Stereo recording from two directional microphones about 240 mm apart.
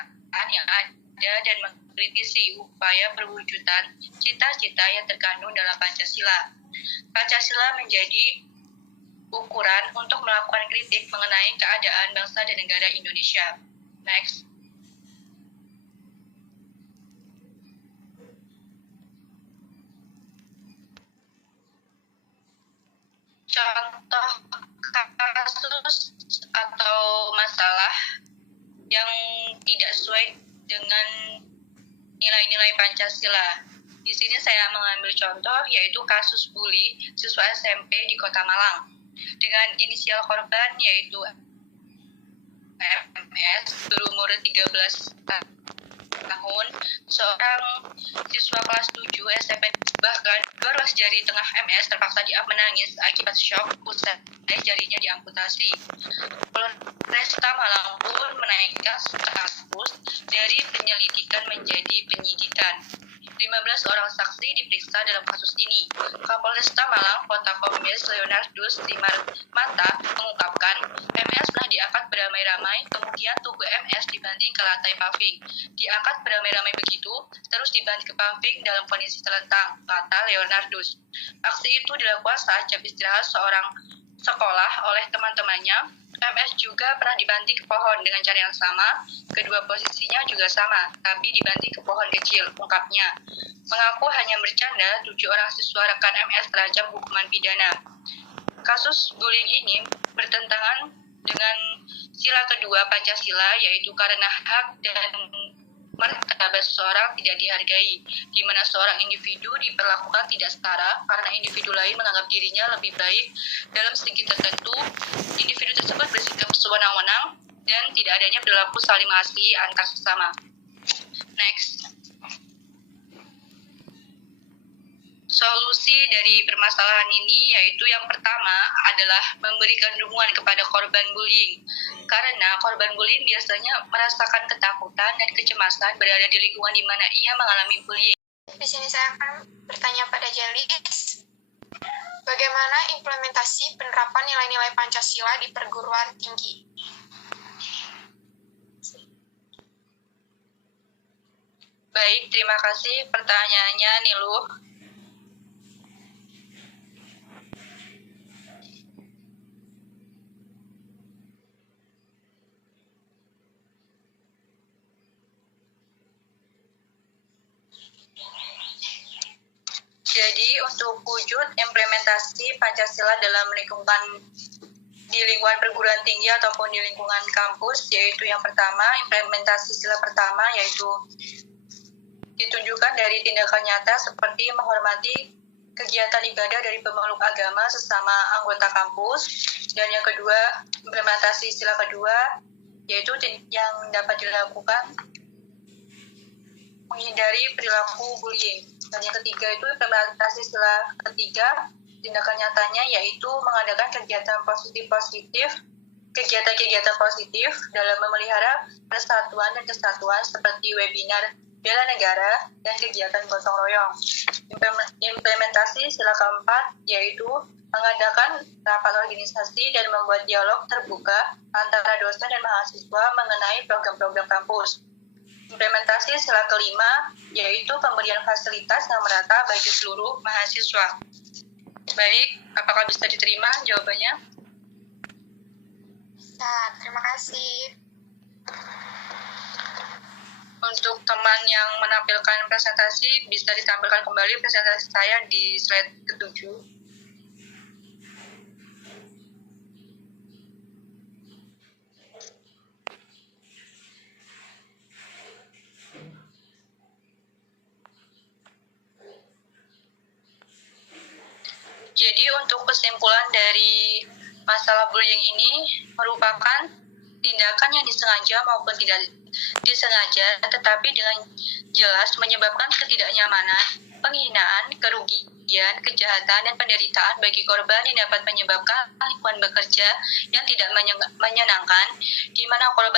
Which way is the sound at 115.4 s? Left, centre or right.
Left.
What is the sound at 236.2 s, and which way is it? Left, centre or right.
Speech, left.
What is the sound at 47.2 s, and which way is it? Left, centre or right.
Music, left.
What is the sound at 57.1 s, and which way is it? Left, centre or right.
Speech, left.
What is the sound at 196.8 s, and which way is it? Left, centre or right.
A woman's voice, left.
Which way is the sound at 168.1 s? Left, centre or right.
Left.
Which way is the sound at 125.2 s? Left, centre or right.
Left.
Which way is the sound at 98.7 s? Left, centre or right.
Left.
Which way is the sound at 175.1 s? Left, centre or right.
Left.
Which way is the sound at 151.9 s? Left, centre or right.
Left.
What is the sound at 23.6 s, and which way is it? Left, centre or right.
Music, left.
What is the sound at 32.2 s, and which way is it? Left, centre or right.
A woman's voice, left.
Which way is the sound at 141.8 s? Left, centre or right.
Left.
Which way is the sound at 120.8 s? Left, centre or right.
Left.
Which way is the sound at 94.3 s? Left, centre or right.
Left.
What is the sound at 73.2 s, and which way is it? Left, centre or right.
Speech, left.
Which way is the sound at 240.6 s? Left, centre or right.
Left.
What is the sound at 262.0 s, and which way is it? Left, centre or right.
Speech, left.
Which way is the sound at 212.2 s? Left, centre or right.
Left.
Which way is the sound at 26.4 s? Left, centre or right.
Left.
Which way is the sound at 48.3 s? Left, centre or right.
Left.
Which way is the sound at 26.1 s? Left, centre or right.
Centre.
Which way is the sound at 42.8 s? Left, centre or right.
Left.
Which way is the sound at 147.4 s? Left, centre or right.
Left.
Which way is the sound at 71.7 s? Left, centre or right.
Left.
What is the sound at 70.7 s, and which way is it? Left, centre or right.
Speech, left.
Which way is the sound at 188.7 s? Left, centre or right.
Left.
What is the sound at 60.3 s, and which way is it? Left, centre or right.
Speech, left.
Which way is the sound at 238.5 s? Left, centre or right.
Left.